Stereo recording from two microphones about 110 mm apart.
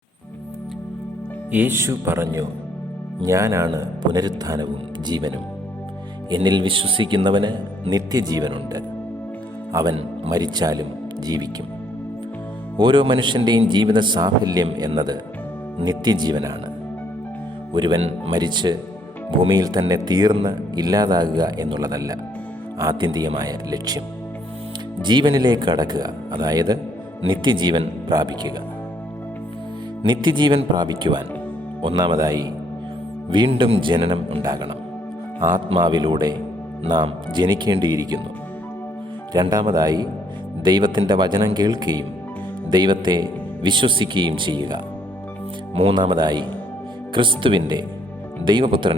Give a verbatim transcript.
യേശു പറഞ്ഞു, ഞാനാണ് പുനരുത്ഥാനവും ജീവനും. എന്നിൽ വിശ്വസിക്കുന്നവന് നിത്യജീവനുണ്ട്. അവൻ മരിച്ചാലും ജീവിക്കും. ഓരോ മനുഷ്യൻ്റെയും ജീവിത സാഫല്യം എന്നത് നിത്യജീവനാണ്. ഒരുവൻ മരിച്ച് ഭൂമിയിൽ തന്നെ തീർന്ന് ഇല്ലാതാകുക എന്നുള്ളതല്ല ആത്യന്തികമായ ലക്ഷ്യം. ജീവനിലേക്ക് കടക്കുക, അതായത് നിത്യജീവൻ പ്രാപിക്കുക. നിത്യജീവൻ പ്രാപിക്കുവാൻ ഒന്നാമതായി വീണ്ടും ജനനം ഉണ്ടാകണം. ആത്മാവിലൂടെ നാം ജനിക്കേണ്ടിയിരിക്കുന്നു. രണ്ടാമതായി ദൈവത്തിൻ്റെ വചനം കേൾക്കുകയും ദൈവത്തെ വിശ്വസിക്കുകയും ചെയ്യുക. മൂന്നാമതായി ക്രിസ്തുവിൻ്റെ ദൈവപുത്രൻ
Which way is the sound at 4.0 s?
40° right (ahead or behind).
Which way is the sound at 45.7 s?
55° right (ahead or behind).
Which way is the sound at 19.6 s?
40° right (ahead or behind).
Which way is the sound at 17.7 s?
45° right (ahead or behind).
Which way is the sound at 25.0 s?
45° right (ahead or behind).